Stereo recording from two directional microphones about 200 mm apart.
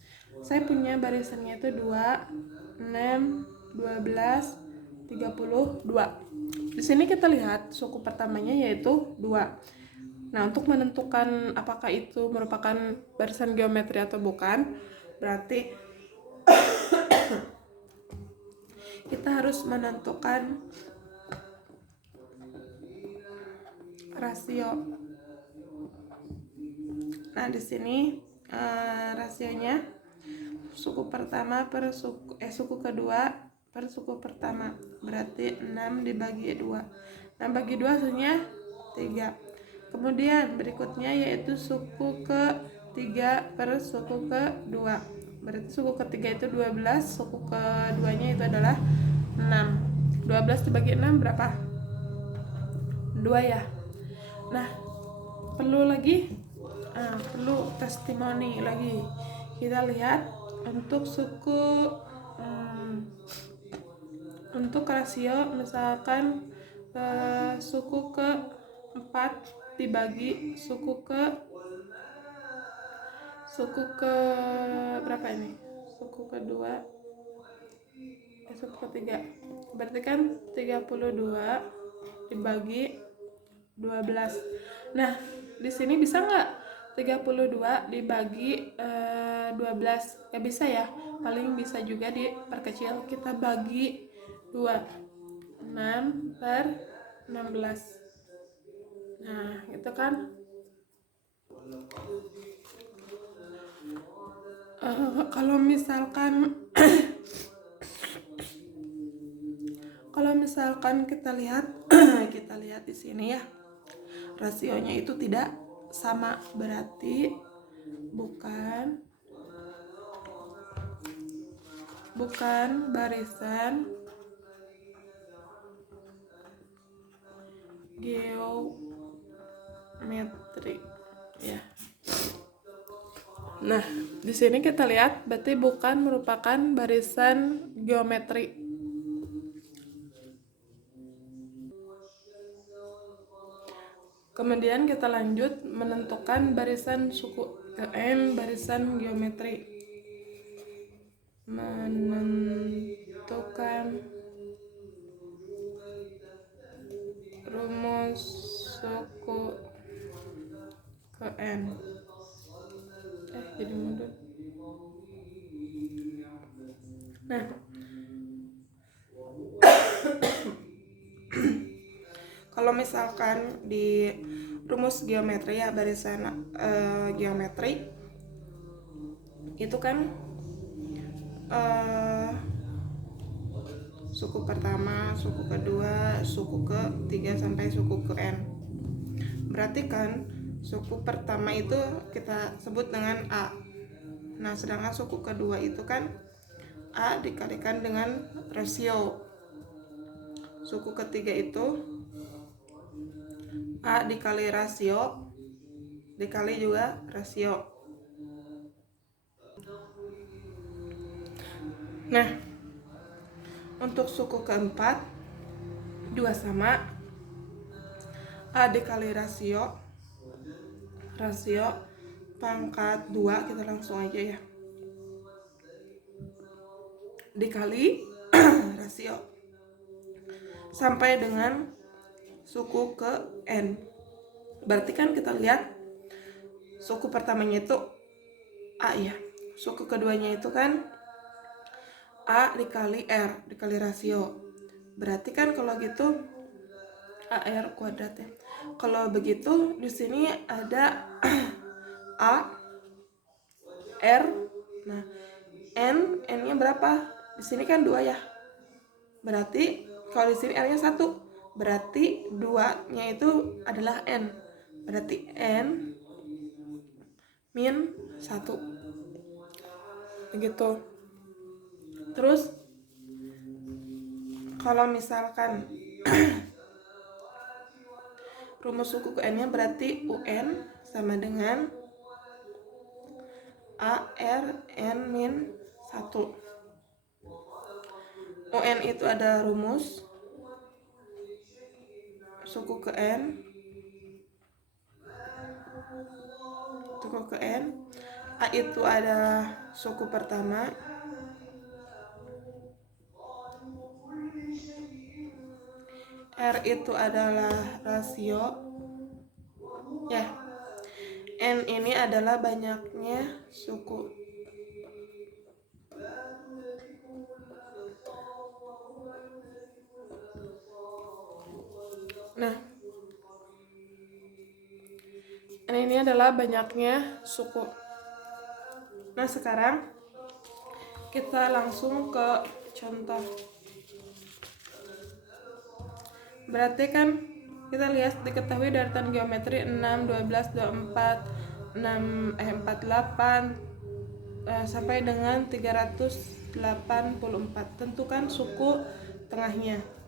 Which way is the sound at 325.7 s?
60° right (ahead or behind).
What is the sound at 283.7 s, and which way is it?
A woman's voice, 55° right (ahead or behind).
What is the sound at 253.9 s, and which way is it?
Speech, 55° right (ahead or behind).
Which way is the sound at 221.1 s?
55° right (ahead or behind).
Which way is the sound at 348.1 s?
55° right (ahead or behind).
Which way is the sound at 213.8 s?
55° right (ahead or behind).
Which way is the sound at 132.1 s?
60° right (ahead or behind).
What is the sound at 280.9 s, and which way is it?
A woman's voice, 55° right (ahead or behind).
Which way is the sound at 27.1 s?
55° right (ahead or behind).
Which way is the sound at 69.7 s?
55° right (ahead or behind).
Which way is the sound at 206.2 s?
55° right (ahead or behind).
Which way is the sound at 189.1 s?
60° right (ahead or behind).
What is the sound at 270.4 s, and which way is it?
A woman's voice, 55° right (ahead or behind).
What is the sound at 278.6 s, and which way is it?
A woman's voice, 55° right (ahead or behind).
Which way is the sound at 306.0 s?
55° right (ahead or behind).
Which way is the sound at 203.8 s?
60° right (ahead or behind).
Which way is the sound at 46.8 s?
55° right (ahead or behind).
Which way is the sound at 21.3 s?
55° right (ahead or behind).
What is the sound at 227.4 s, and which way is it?
A woman's voice, 60° right (ahead or behind).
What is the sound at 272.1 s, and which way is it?
A woman's voice, 60° right (ahead or behind).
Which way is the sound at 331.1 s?
60° right (ahead or behind).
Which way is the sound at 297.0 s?
55° right (ahead or behind).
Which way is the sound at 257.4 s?
55° right (ahead or behind).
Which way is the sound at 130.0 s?
60° right (ahead or behind).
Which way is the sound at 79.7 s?
55° right (ahead or behind).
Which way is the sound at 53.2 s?
55° right (ahead or behind).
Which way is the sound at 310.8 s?
55° right (ahead or behind).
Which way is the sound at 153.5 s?
55° right (ahead or behind).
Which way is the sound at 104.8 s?
55° right (ahead or behind).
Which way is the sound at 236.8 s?
55° right (ahead or behind).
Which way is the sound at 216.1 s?
55° right (ahead or behind).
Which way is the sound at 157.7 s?
55° right (ahead or behind).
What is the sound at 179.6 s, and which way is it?
Speech, 55° right (ahead or behind).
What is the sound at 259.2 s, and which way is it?
A woman's voice, 55° right (ahead or behind).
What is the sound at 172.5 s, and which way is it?
Speech, 55° right (ahead or behind).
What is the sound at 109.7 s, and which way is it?
A woman's voice, 55° right (ahead or behind).